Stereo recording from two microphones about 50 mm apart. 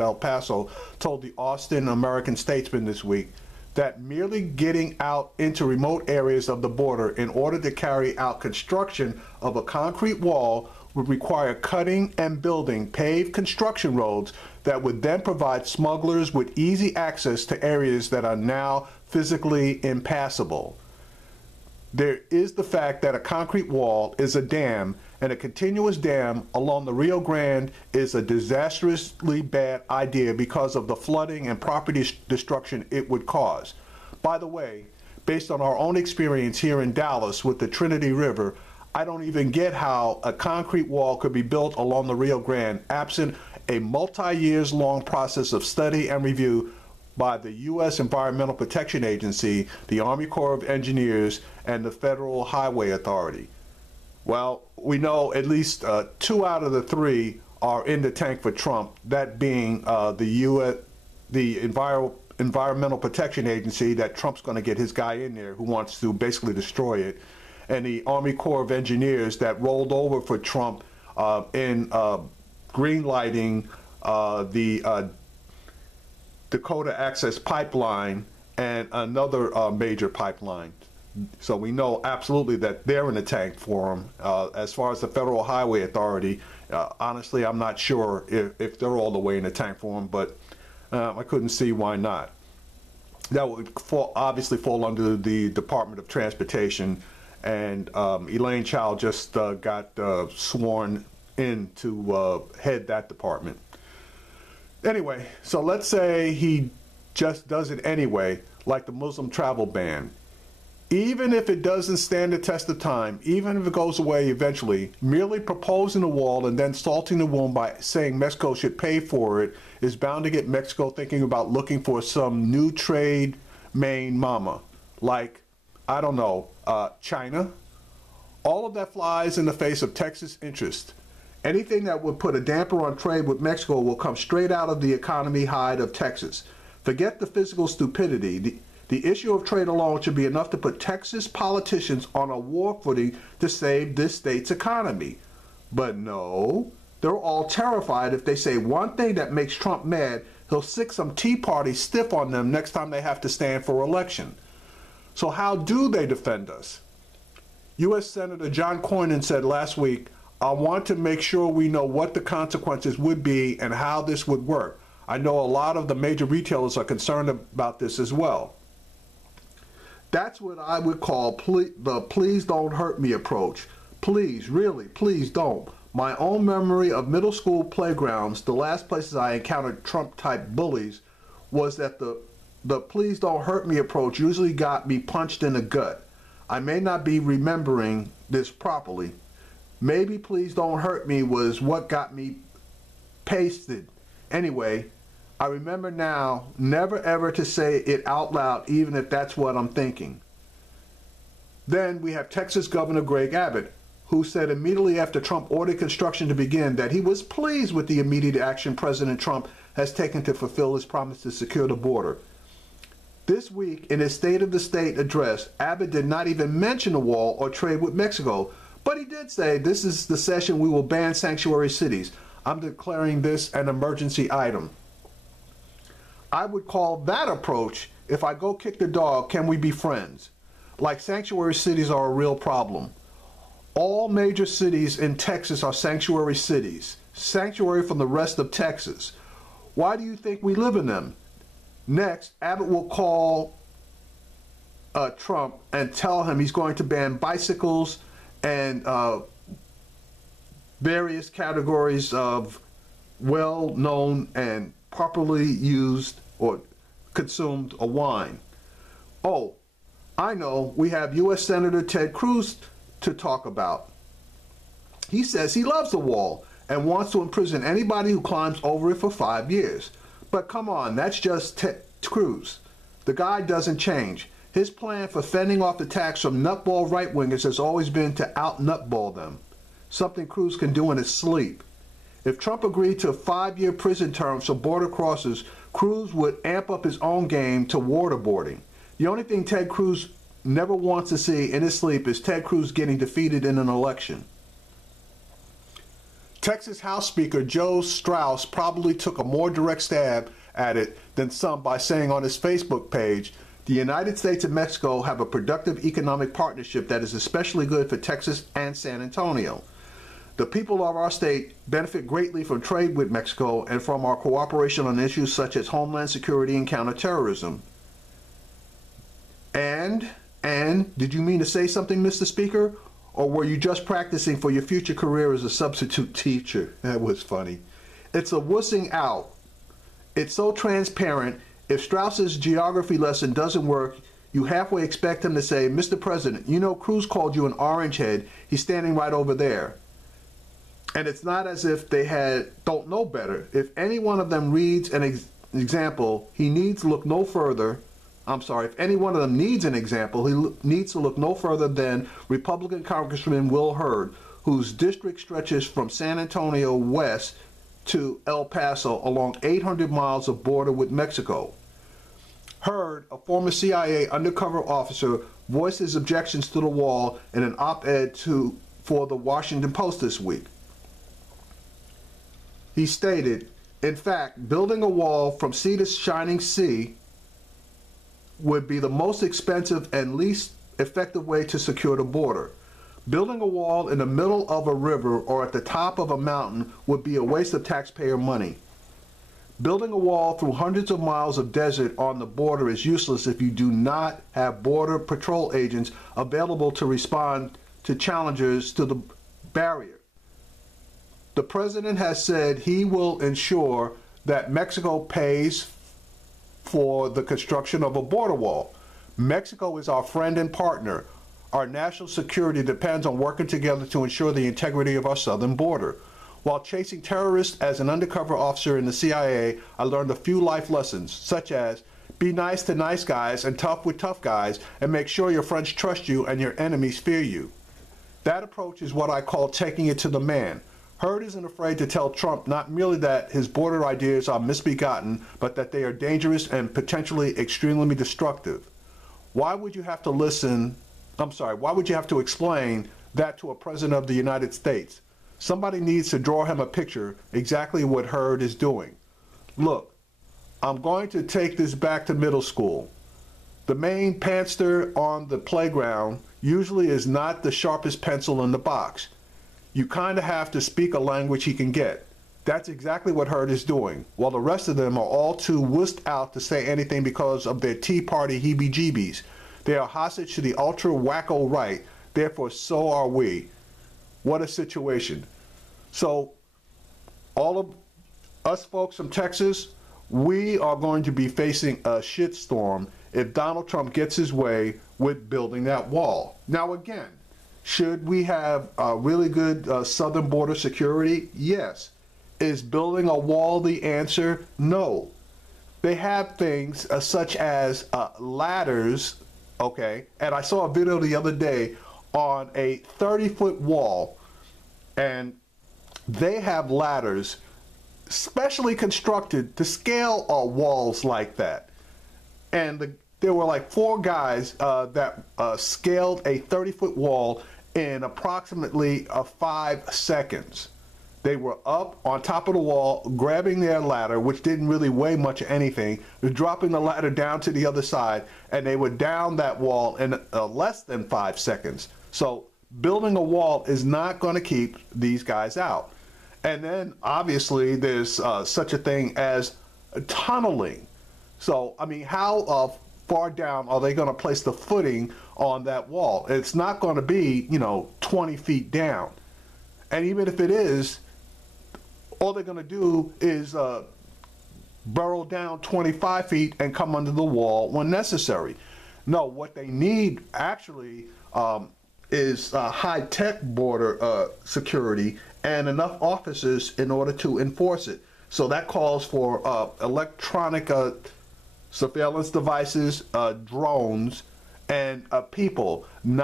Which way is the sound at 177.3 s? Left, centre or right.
Centre.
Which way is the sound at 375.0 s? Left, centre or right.
Right.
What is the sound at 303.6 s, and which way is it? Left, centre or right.
Speech, centre.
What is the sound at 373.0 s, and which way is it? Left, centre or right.
Speech, centre.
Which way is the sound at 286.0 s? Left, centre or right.
Centre.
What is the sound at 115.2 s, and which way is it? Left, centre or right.
Speech, centre.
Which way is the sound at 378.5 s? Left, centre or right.
Right.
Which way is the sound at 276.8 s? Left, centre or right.
Centre.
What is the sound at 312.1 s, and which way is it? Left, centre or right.
Speech, right.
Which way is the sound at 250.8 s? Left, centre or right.
Centre.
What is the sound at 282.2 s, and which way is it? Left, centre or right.
Speech, centre.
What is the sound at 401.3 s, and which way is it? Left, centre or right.
Speech, centre.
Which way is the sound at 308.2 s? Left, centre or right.
Centre.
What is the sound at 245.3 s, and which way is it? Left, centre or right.
Speech, centre.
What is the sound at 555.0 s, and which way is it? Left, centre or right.
Speech, centre.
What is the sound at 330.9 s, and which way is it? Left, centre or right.
Speech, centre.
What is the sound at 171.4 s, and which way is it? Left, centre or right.
Speech, centre.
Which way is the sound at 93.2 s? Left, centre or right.
Centre.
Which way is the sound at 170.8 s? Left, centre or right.
Centre.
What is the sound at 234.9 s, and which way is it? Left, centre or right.
Speech, centre.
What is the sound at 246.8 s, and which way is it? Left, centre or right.
A man's voice, centre.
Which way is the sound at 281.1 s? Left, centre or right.
Centre.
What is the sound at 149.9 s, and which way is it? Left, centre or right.
A man's voice, right.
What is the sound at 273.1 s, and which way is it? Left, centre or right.
Speech, centre.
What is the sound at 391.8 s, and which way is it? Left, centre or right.
Speech, centre.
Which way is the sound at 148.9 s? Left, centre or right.
Right.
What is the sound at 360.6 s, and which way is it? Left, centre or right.
Speech, right.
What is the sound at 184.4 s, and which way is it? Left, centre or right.
A man's voice, centre.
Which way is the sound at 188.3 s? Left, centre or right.
Right.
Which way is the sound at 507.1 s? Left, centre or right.
Centre.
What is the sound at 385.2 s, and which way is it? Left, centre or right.
Speech, centre.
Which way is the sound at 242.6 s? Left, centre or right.
Centre.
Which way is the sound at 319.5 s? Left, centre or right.
Centre.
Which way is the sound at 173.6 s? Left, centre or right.
Centre.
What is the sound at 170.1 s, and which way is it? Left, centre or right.
Speech, centre.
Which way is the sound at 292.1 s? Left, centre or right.
Centre.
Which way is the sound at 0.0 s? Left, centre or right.
Centre.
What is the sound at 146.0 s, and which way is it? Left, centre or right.
Speech, centre.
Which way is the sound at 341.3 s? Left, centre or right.
Centre.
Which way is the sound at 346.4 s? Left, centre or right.
Right.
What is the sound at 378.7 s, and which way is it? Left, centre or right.
Speech, centre.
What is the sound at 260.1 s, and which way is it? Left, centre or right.
Speech, centre.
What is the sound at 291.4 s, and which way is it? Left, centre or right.
Speech, right.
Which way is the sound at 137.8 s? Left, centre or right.
Centre.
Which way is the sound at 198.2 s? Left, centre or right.
Centre.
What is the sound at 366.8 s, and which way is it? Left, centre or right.
Speech, right.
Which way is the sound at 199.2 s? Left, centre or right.
Centre.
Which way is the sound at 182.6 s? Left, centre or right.
Right.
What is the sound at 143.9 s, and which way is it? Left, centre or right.
Speech, right.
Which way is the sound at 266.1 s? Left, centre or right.
Right.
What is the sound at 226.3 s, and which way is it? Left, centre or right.
Speech, centre.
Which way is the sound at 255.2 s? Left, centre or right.
Centre.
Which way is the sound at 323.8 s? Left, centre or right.
Centre.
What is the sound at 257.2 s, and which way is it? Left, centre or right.
Speech, centre.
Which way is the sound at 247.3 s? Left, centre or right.
Centre.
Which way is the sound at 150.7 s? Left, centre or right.
Centre.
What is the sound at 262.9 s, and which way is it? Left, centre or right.
Speech, right.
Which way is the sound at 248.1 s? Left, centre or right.
Centre.